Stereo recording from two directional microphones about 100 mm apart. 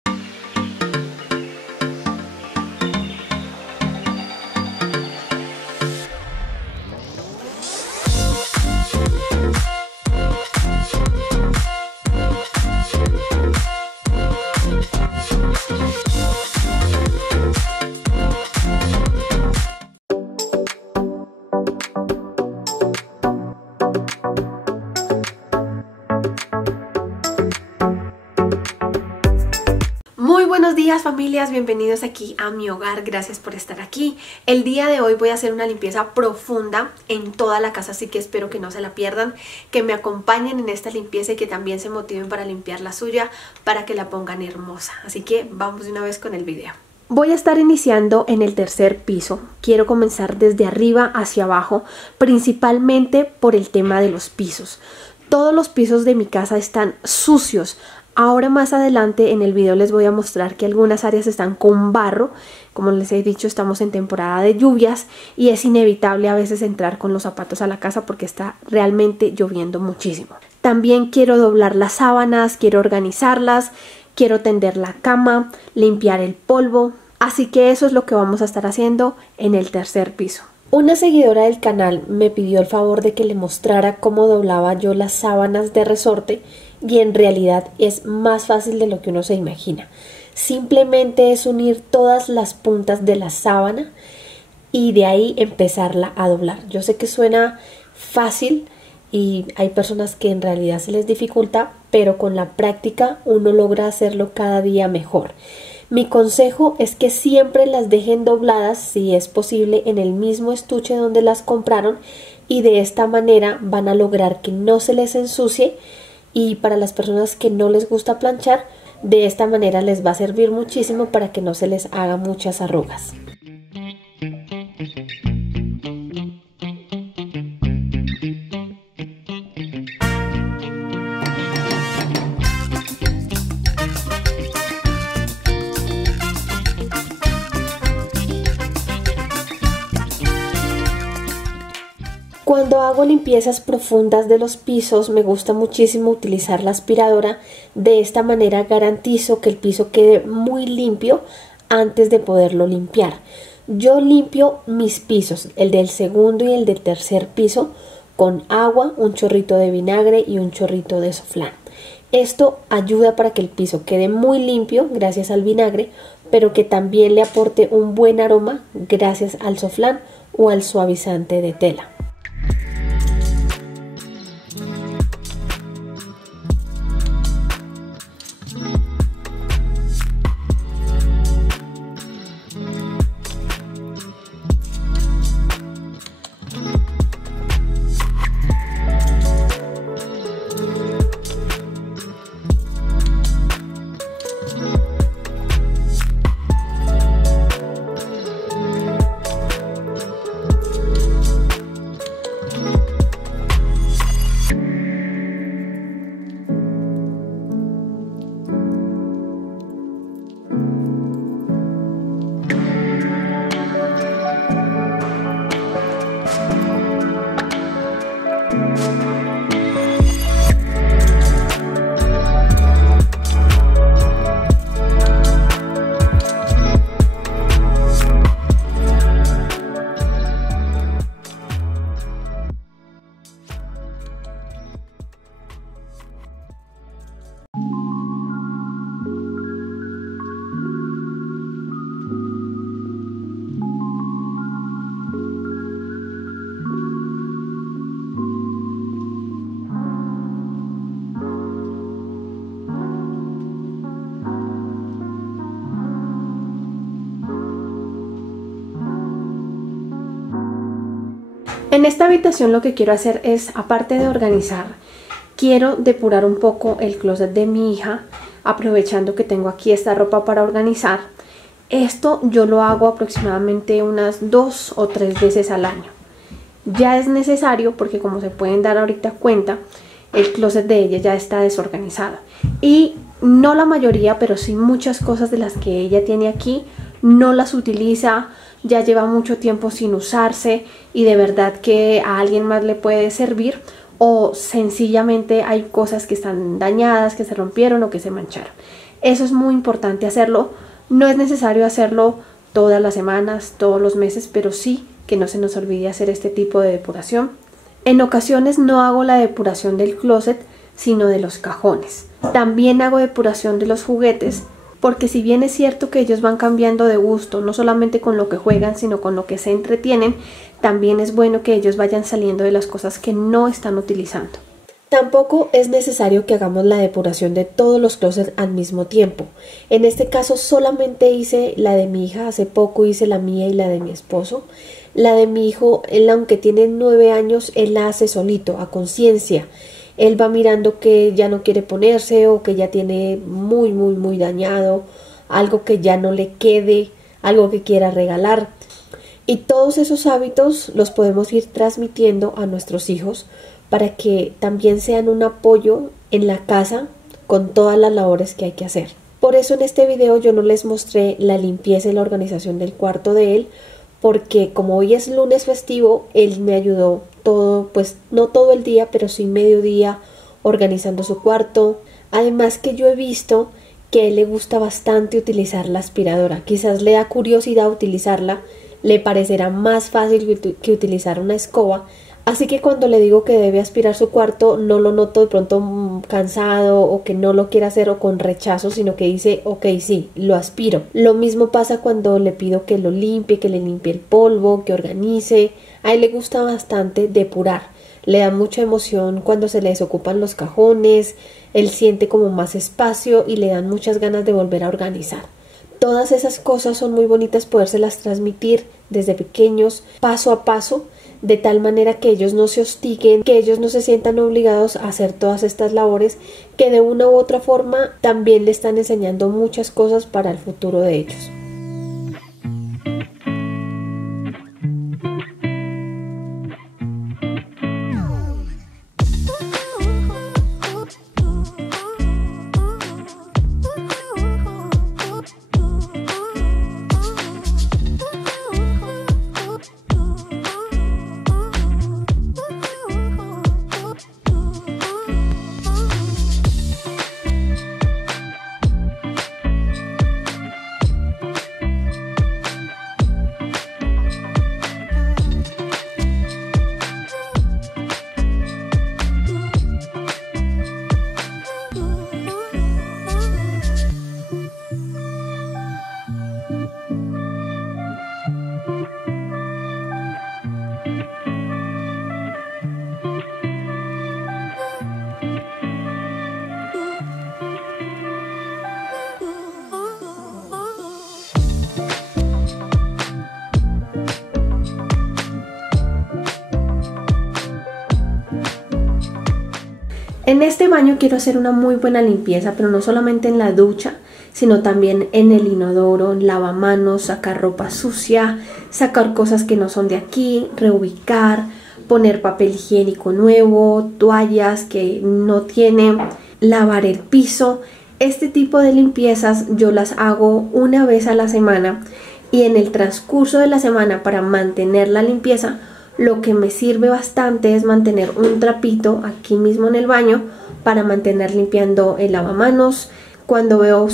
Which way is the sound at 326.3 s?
50° right (ahead or behind).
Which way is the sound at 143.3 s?
45° right (ahead or behind).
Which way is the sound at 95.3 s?
50° right (ahead or behind).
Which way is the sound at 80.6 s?
50° right (ahead or behind).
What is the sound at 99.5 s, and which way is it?
A woman's voice, 45° right (ahead or behind).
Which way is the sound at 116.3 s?
50° right (ahead or behind).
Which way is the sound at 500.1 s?
Centre (ahead or behind).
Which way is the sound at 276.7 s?
Centre (ahead or behind).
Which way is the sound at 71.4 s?
5° right (ahead or behind).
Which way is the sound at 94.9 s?
50° right (ahead or behind).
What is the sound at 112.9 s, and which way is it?
A woman's voice, 45° right (ahead or behind).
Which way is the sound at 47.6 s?
Centre (ahead or behind).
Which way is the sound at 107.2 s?
45° right (ahead or behind).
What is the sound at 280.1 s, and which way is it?
A woman's voice, centre (ahead or behind).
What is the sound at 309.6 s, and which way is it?
A woman's voice, centre (ahead or behind).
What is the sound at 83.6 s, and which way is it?
Speech, 50° right (ahead or behind).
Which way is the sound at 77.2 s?
Centre (ahead or behind).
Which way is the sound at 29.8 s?
Centre (ahead or behind).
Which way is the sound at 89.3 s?
45° right (ahead or behind).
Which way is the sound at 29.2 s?
Centre (ahead or behind).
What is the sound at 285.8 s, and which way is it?
Speech, centre (ahead or behind).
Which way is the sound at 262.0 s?
5° right (ahead or behind).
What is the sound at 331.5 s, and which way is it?
Speech, 40° right (ahead or behind).